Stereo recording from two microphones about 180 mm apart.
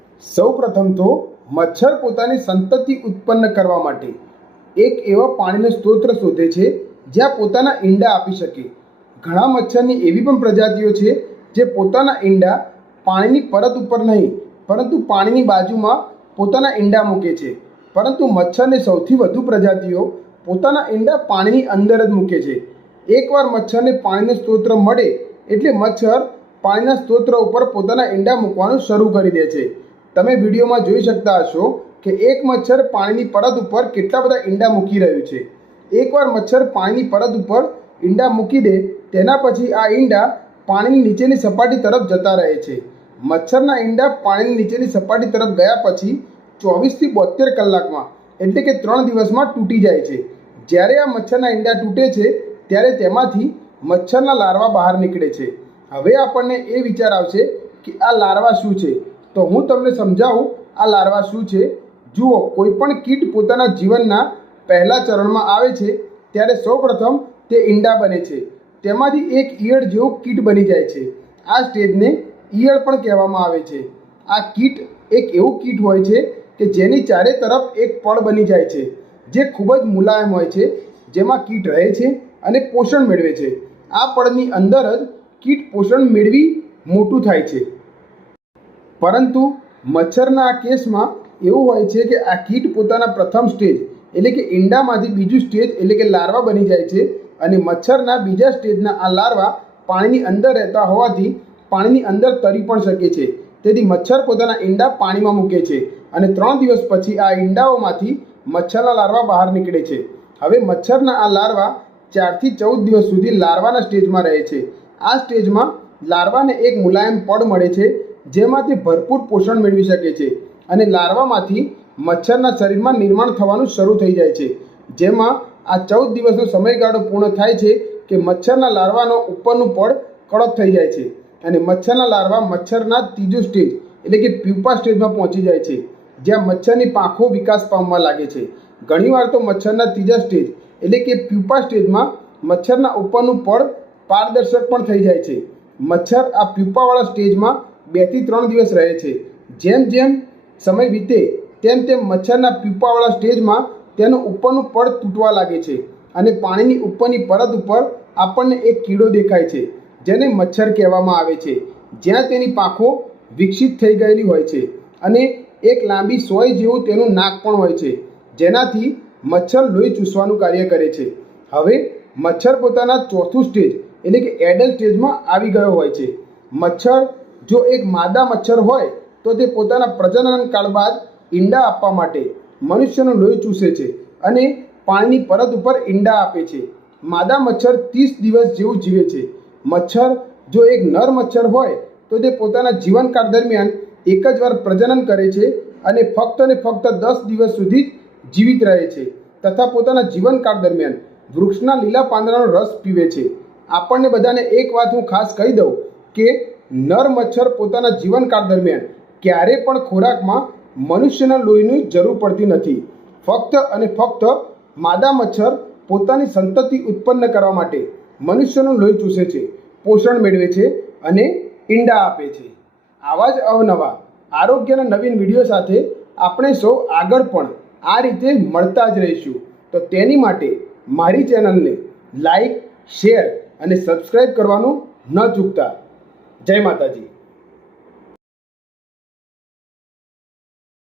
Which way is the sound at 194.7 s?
30° right (ahead or behind).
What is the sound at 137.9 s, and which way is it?
Speech, 5° right (ahead or behind).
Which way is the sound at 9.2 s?
5° right (ahead or behind).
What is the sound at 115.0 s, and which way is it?
Speech, 5° right (ahead or behind).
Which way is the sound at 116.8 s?
5° right (ahead or behind).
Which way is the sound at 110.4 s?
5° right (ahead or behind).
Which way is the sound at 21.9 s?
5° right (ahead or behind).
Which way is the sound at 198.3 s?
5° right (ahead or behind).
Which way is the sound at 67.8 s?
5° right (ahead or behind).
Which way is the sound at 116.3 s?
30° right (ahead or behind).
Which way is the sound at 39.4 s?
5° right (ahead or behind).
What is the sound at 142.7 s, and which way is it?
Speech, 5° right (ahead or behind).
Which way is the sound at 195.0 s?
5° right (ahead or behind).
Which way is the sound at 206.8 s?
5° right (ahead or behind).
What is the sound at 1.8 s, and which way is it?
A man's voice, 5° right (ahead or behind).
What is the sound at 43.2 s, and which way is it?
Speech, 5° right (ahead or behind).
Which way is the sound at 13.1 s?
5° right (ahead or behind).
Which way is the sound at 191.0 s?
25° right (ahead or behind).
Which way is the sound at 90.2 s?
15° right (ahead or behind).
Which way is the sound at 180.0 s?
25° right (ahead or behind).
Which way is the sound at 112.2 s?
5° right (ahead or behind).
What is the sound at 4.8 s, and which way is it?
A man's voice, 5° right (ahead or behind).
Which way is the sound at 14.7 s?
5° right (ahead or behind).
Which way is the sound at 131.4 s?
5° right (ahead or behind).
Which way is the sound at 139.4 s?
5° right (ahead or behind).